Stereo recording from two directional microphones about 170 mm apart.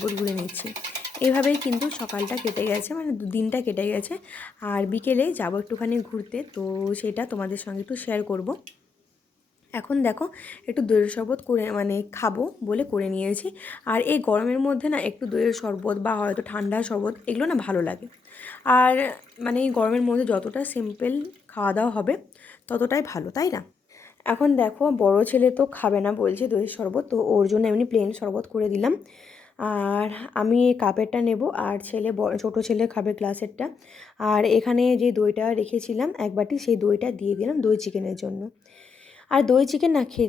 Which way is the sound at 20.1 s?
5° left (ahead or behind).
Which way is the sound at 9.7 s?
10° left (ahead or behind).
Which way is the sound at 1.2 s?
10° left (ahead or behind).